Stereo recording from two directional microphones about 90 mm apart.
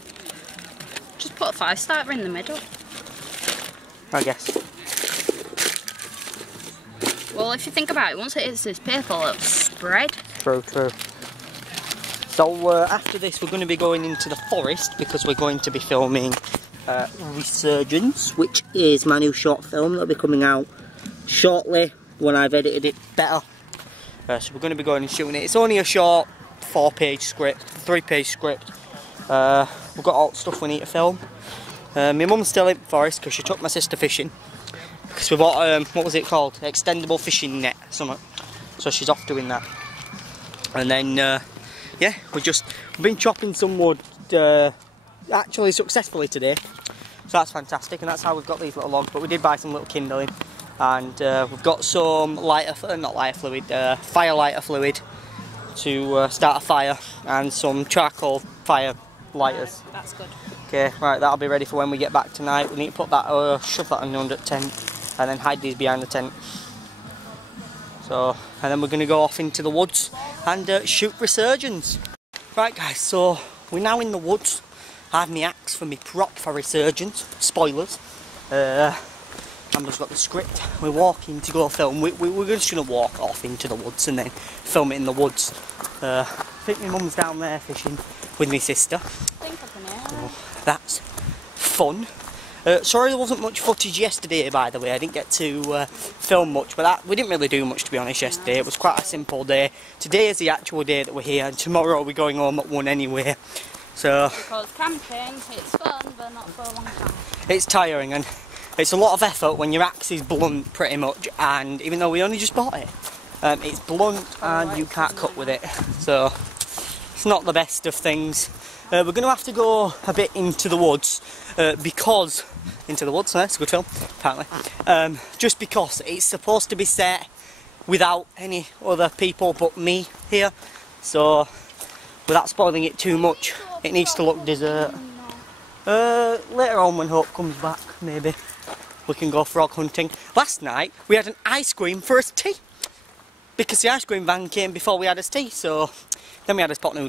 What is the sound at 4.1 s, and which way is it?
Crumpling, centre (ahead or behind).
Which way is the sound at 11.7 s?
Centre (ahead or behind).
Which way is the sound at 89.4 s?
20° left (ahead or behind).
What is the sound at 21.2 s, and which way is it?
Speech, 20° left (ahead or behind).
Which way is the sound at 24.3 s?
10° left (ahead or behind).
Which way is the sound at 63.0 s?
5° left (ahead or behind).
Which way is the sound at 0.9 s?
10° left (ahead or behind).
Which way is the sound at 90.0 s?
Centre (ahead or behind).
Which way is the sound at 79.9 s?
15° right (ahead or behind).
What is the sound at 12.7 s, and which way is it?
Speech, 30° right (ahead or behind).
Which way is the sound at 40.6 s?
Centre (ahead or behind).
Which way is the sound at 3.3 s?
10° left (ahead or behind).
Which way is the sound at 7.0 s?
5° right (ahead or behind).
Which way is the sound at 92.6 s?
Centre (ahead or behind).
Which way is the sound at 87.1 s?
20° right (ahead or behind).